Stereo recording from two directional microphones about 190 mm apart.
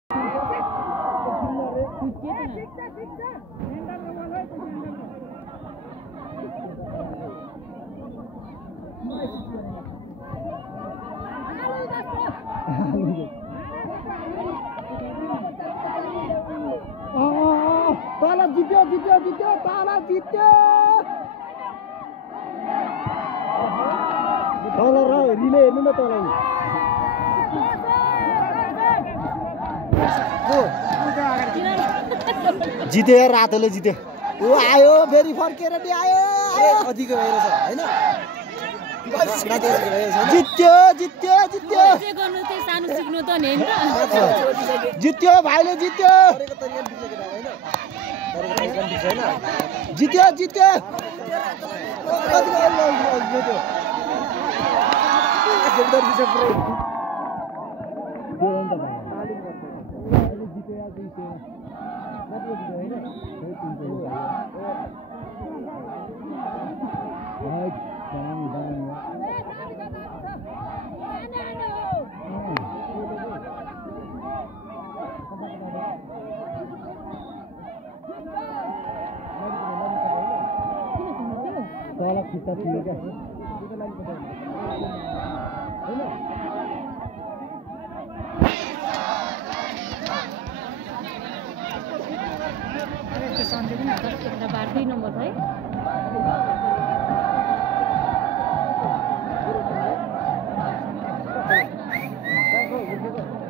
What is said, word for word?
ताला जित्यो जित्यो जित्यो ताला जित्यो ताला र रिले हेर्नु न ताला जित्यो यार रातोले जित्यो ओ आयो फेरि फर्केर नि आयो अधिक भएर छ हैन जित्यो जित्यो जित्यो गर्नु त्यही सानो सिक्नु त नि हैन जित्यो भाइले जित्यो जित्यो जित्यो Tolak kita tiga. Berarti nomor saya.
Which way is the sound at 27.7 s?
60° left (ahead or behind).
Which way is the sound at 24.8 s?
60° left (ahead or behind).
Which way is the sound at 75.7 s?
35° right (ahead or behind).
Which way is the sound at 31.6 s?
30° right (ahead or behind).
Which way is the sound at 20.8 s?
60° left (ahead or behind).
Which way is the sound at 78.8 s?
35° right (ahead or behind).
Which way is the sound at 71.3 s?
50° left (ahead or behind).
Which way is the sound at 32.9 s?
40° left (ahead or behind).